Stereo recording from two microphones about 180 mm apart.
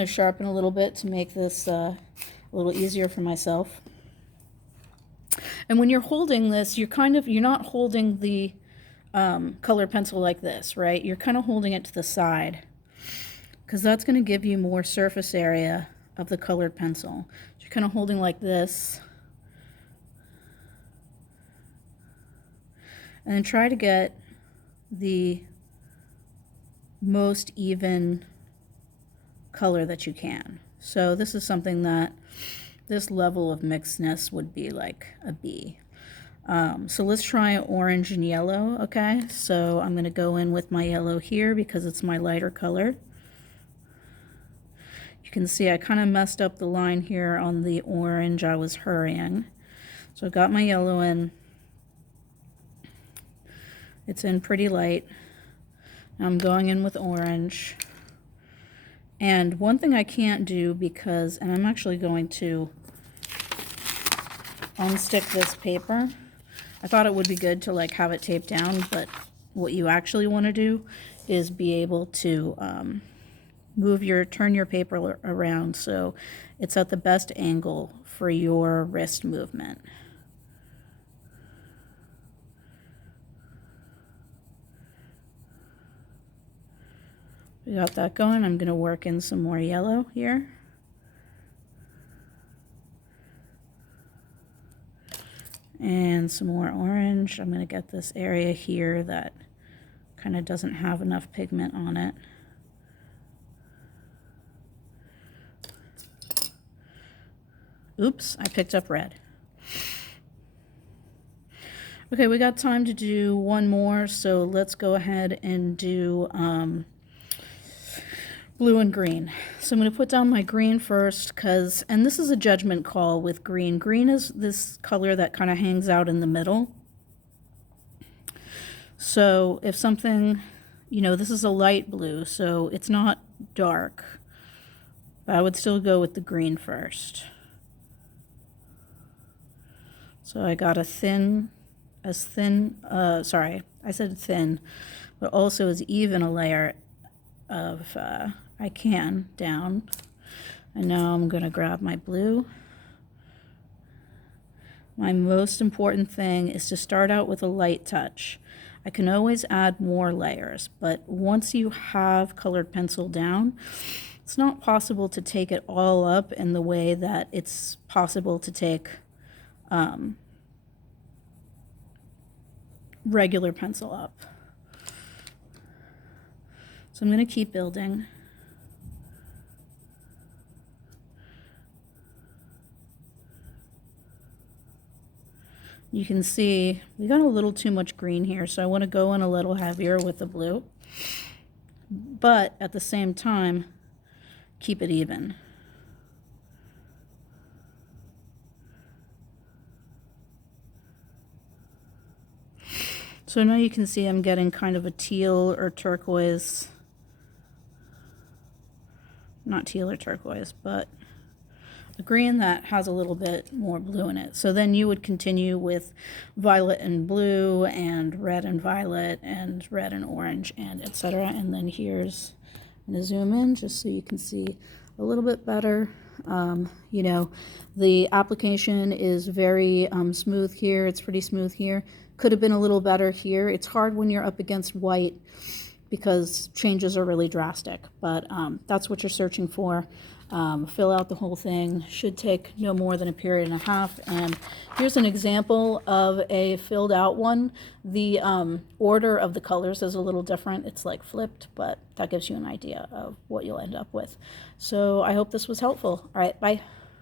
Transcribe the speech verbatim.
Sharpen a little bit to make this uh, a little easier for myself. And when you're holding this, you're kind of, you're not holding the um, color pencil like this, right? You're kind of holding it to the side because that's going to give you more surface area of the colored pencil. So you're kind of holding like this. And then try to get the most even color that you can. So this is something that this level of mixedness would be like a B. Um, so let's try orange and yellow, okay? So I'm going to go in with my yellow here because it's my lighter color. You can see I kind of messed up the line here on the orange. I was hurrying. So I got my yellow in. It's in pretty light. Now I'm going in with orange. And one thing I can't do because, and I'm actually going to unstick this paper. I thought it would be good to like have it taped down, but what you actually want to do is be able to um, move your, turn your paper around so it's at the best angle for your wrist movement. We got that going. I'm going to work in some more yellow here. And some more orange. I'm going to get this area here that kind of doesn't have enough pigment on it. Oops, I picked up red. Okay, we got time to do one more, so let's go ahead and do um, blue and green. So I'm going to put down my green first because, and this is a judgment call with green. Green is this color that kind of hangs out in the middle. So if something, you know, this is a light blue, so it's not dark. But I would still go with the green first. So I got a thin, as thin, uh, sorry, I said thin, but also as even a layer of uh, I can down. And now I'm going to grab my blue. My most important thing is to start out with a light touch. I can always add more layers, but once you have colored pencil down, it's not possible to take it all up in the way that it's possible to take um, regular pencil up. So I'm going to keep building. You can see we got a little too much green here, so I want to go in a little heavier with the blue. But at the same time, keep it even. So now you can see I'm getting kind of a teal or turquoise. Not teal or turquoise, but a green that has a little bit more blue in it. So then you would continue with violet and blue and red and violet and red and orange and et cetera. And then here's, I'm going to zoom in just so you can see a little bit better. Um, you know, the application is very um, smooth here. It's pretty smooth here. Could have been a little better here. It's hard when you're up against white because changes are really drastic, but um, that's what you're searching for. Um, fill out the whole thing. Should take no more than a period and a half. And here's an example of a filled out one. The um, order of the colors is a little different. It's like flipped, but that gives you an idea of what you'll end up with. So I hope this was helpful. All right, bye.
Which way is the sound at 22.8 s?
50° left (ahead or behind).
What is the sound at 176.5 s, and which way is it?
Speech, 45° left (ahead or behind).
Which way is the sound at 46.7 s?
50° left (ahead or behind).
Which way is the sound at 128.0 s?
45° left (ahead or behind).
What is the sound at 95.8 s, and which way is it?
Speech, 50° left (ahead or behind).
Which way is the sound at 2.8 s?
35° left (ahead or behind).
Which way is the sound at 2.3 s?
35° left (ahead or behind).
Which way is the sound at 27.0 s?
50° left (ahead or behind).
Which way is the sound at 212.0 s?
40° left (ahead or behind).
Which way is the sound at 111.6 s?
50° left (ahead or behind).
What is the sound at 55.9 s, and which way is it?
Speech, 50° left (ahead or behind).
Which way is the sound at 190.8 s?
55° left (ahead or behind).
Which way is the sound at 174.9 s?
45° left (ahead or behind).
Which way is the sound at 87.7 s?
40° left (ahead or behind).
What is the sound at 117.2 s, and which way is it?
Speech, 50° left (ahead or behind).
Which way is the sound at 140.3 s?
45° left (ahead or behind).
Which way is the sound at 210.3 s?
40° left (ahead or behind).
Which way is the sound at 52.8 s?
50° left (ahead or behind).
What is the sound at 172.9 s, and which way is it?
Speech, 45° left (ahead or behind).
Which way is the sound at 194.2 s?
40° left (ahead or behind).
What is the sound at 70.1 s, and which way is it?
Speech, 50° left (ahead or behind).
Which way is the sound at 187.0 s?
40° left (ahead or behind).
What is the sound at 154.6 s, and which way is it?
Speech, 45° left (ahead or behind).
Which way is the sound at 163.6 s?
45° left (ahead or behind).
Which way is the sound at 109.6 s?
55° left (ahead or behind).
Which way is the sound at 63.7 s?
10° left (ahead or behind).